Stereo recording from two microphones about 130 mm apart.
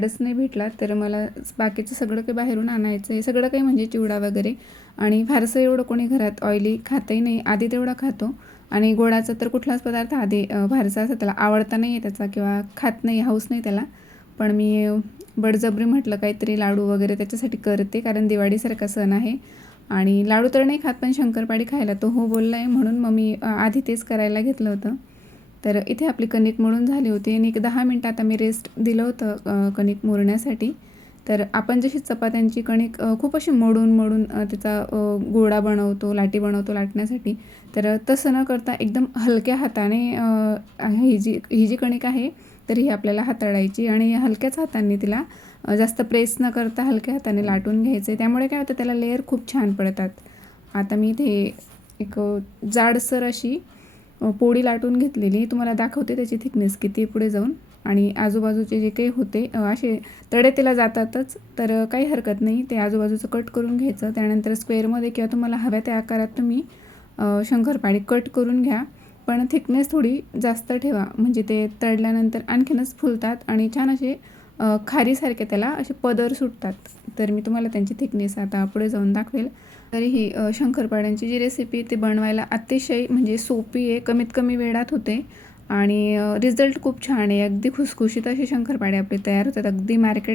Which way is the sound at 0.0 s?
35° left (ahead or behind).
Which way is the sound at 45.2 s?
25° left (ahead or behind).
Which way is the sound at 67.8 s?
30° left (ahead or behind).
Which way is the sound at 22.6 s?
25° left (ahead or behind).